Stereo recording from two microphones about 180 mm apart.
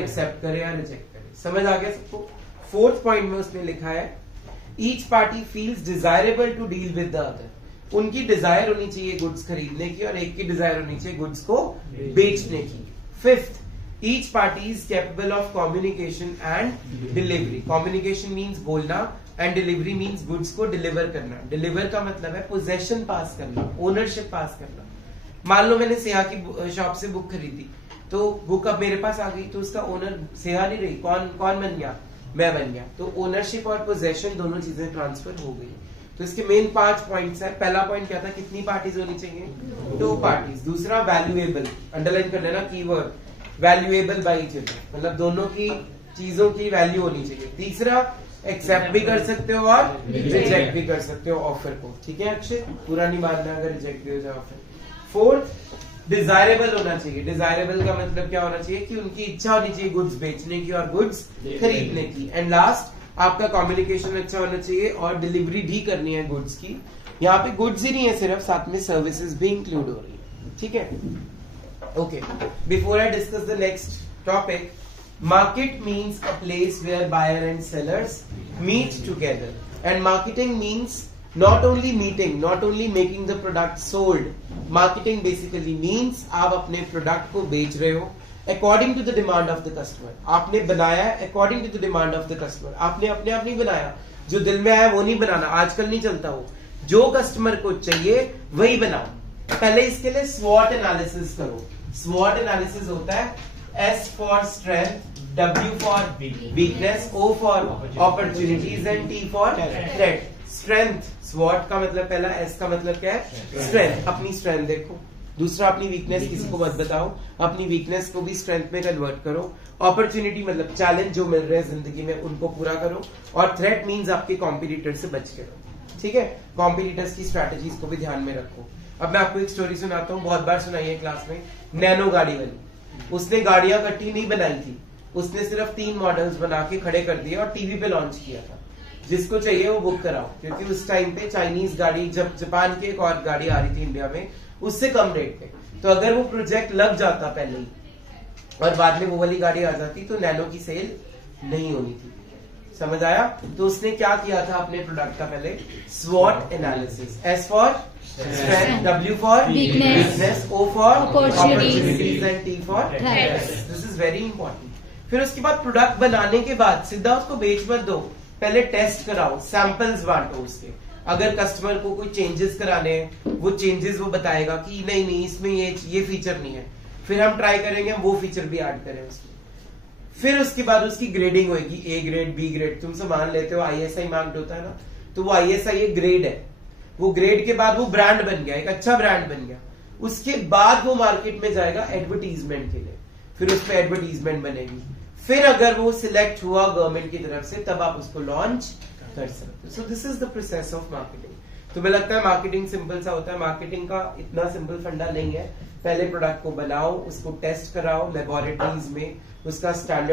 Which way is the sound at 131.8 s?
10° right (ahead or behind).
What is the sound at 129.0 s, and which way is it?
A man's voice, 15° right (ahead or behind).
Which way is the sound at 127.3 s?
20° right (ahead or behind).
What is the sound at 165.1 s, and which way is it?
A man's voice, 5° right (ahead or behind).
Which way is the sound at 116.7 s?
30° right (ahead or behind).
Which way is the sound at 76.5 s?
10° right (ahead or behind).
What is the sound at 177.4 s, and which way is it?
A man's voice, 10° right (ahead or behind).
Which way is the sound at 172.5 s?
5° right (ahead or behind).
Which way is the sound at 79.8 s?
15° right (ahead or behind).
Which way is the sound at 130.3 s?
10° right (ahead or behind).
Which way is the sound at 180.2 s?
15° right (ahead or behind).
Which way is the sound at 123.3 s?
15° right (ahead or behind).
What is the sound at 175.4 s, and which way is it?
Speech, 5° right (ahead or behind).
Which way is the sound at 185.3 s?
15° right (ahead or behind).